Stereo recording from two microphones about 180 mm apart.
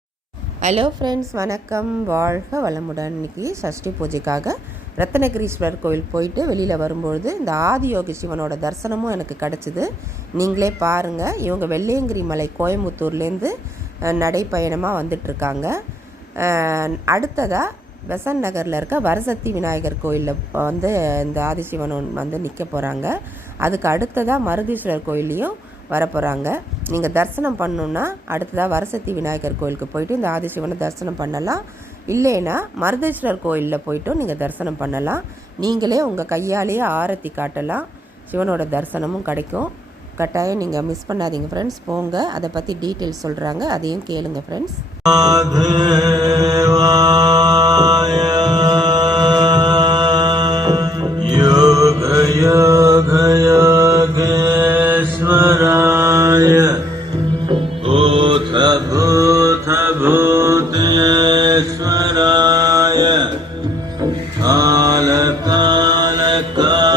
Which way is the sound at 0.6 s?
35° right (ahead or behind).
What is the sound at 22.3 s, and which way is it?
A woman's voice, 15° right (ahead or behind).